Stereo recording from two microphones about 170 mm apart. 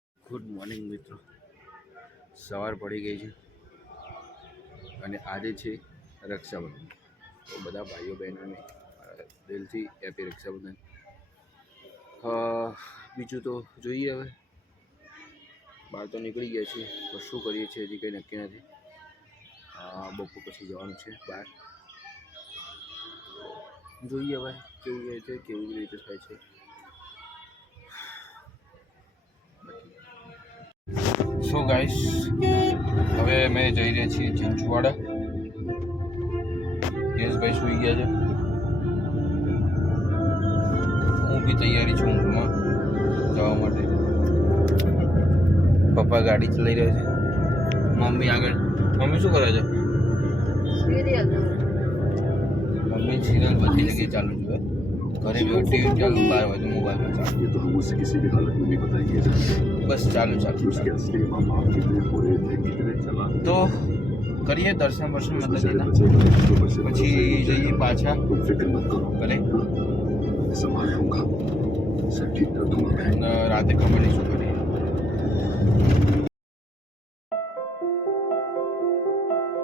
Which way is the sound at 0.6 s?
20° left (ahead or behind).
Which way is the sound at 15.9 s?
25° left (ahead or behind).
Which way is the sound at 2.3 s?
10° left (ahead or behind).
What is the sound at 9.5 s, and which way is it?
Speech, 15° left (ahead or behind).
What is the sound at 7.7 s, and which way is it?
Speech, 15° left (ahead or behind).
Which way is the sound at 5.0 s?
15° left (ahead or behind).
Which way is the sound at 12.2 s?
10° left (ahead or behind).